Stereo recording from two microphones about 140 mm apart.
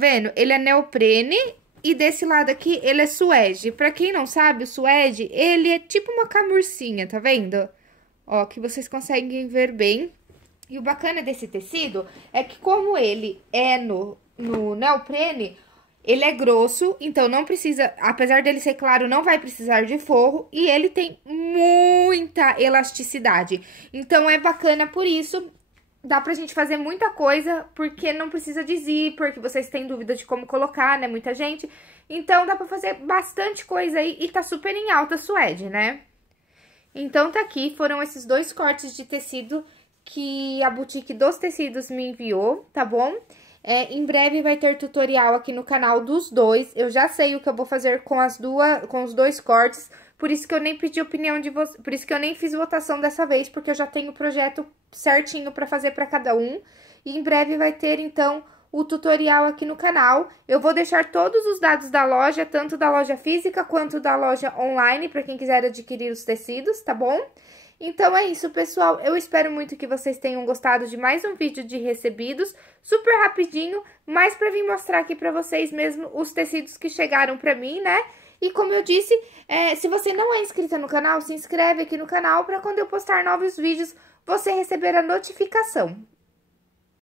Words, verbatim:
Vendo? Ele é neoprene e desse lado aqui ele é suede. Pra quem não sabe, o suede, ele é tipo uma camurcinha, tá vendo? Ó, que vocês conseguem ver bem. E o bacana desse tecido é que como ele é no, no neoprene, ele é grosso, então não precisa, apesar dele ser claro, não vai precisar de forro. E ele tem muita elasticidade. Então, é bacana por isso. Dá pra gente fazer muita coisa, porque não precisa de zíper, que vocês têm dúvida de como colocar, né, muita gente. Então, dá pra fazer bastante coisa aí e tá super em alta suede, né? Então, tá aqui, foram esses dois cortes de tecido que a Boutique dos Tecidos me enviou, tá bom? É, em breve vai ter tutorial aqui no canal dos dois. Eu já sei o que eu vou fazer com as duas, com os dois cortes. Por isso que eu nem pedi opinião de vocês, por isso que eu nem fiz votação dessa vez, porque eu já tenho o projeto certinho pra fazer pra cada um. E em breve vai ter, então, o tutorial aqui no canal. Eu vou deixar todos os dados da loja, tanto da loja física quanto da loja online, pra quem quiser adquirir os tecidos, tá bom? Então, é isso, pessoal. Eu espero muito que vocês tenham gostado de mais um vídeo de recebidos, super rapidinho, mas pra vir mostrar aqui pra vocês mesmo os tecidos que chegaram pra mim, né? E como eu disse, é, se você não é inscrita no canal, se inscreve aqui no canal pra quando eu postar novos vídeos, você receber a notificação.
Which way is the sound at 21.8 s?
80° right.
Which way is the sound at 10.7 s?
65° right (ahead or behind).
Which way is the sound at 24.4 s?
50° right (ahead or behind).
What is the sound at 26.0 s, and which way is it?
A woman's voice, 25° right (ahead or behind).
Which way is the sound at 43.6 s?
30° right (ahead or behind).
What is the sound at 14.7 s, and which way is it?
A woman's voice, 30° right (ahead or behind).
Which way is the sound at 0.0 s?
90° right.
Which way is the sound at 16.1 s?
50° right (ahead or behind).